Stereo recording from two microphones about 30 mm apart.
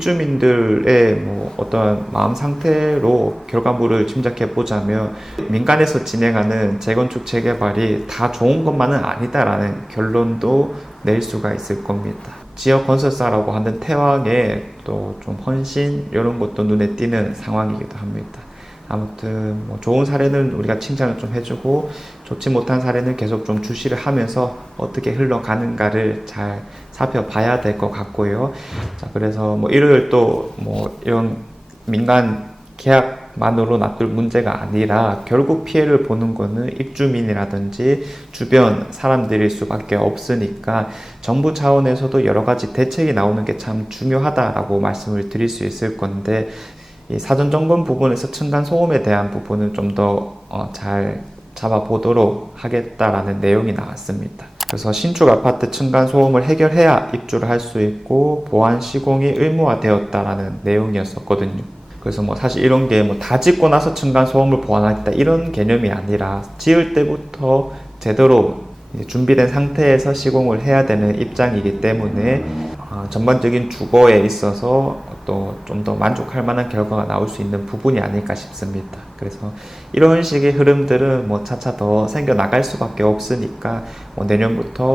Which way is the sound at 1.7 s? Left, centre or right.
Centre.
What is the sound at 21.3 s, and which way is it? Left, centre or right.
Speech, centre.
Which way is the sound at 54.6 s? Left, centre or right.
Centre.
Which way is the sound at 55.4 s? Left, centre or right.
Centre.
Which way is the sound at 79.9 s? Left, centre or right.
Centre.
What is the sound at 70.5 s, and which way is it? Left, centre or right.
Speech, centre.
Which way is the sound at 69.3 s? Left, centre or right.
Centre.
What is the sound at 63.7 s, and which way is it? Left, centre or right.
Speech, centre.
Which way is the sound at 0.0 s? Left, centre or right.
Centre.